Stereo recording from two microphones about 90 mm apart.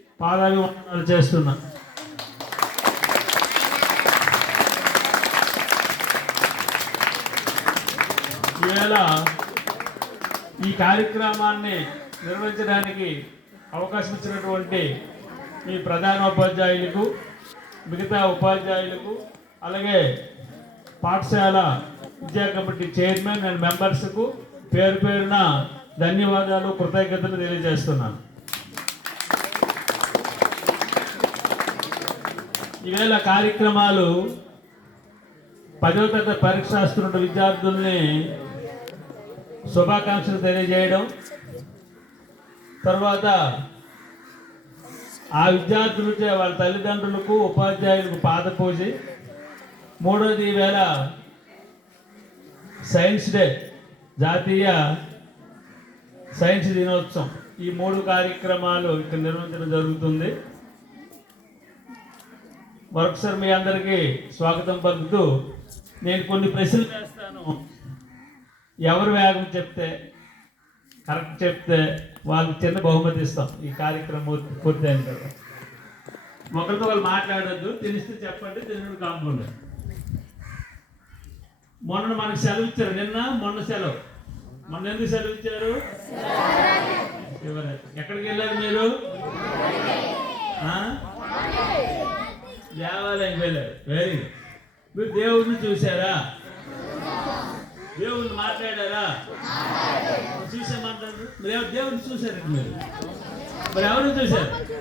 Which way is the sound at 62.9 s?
25° left (ahead or behind).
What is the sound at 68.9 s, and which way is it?
A man's voice, 25° left (ahead or behind).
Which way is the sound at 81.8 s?
15° left (ahead or behind).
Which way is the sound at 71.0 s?
30° left (ahead or behind).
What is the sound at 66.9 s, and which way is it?
A man's voice, 10° right (ahead or behind).